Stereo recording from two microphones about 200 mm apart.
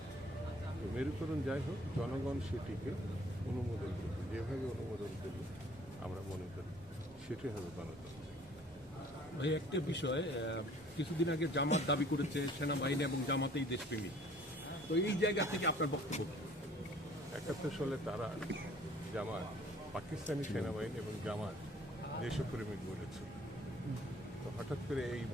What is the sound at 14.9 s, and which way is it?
Speech, 60° left (ahead or behind).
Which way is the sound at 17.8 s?
5° right (ahead or behind).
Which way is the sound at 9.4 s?
60° left (ahead or behind).